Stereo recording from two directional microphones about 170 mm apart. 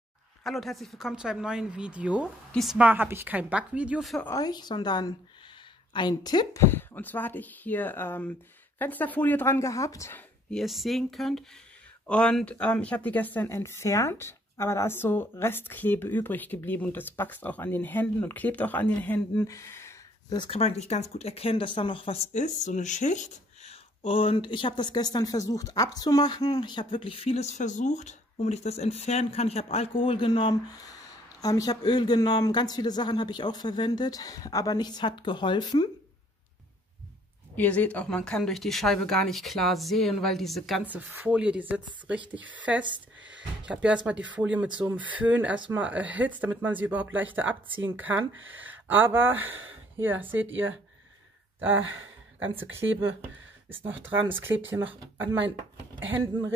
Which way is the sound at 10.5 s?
Centre (ahead or behind).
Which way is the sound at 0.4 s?
Centre (ahead or behind).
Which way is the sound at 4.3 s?
25° left (ahead or behind).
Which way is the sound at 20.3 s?
35° left (ahead or behind).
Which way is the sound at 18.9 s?
10° left (ahead or behind).